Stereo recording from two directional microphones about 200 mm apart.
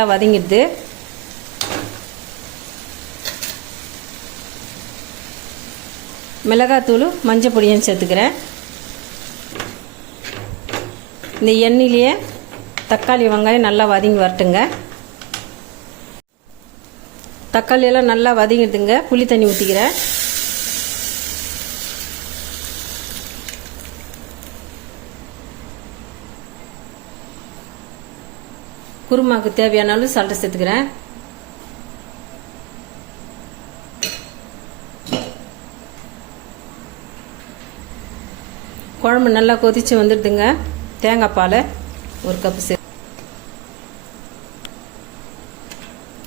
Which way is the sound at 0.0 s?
45° right (ahead or behind).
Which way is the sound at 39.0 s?
45° right (ahead or behind).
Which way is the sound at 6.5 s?
35° right (ahead or behind).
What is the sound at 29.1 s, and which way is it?
A woman's voice, 45° right (ahead or behind).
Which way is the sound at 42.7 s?
40° right (ahead or behind).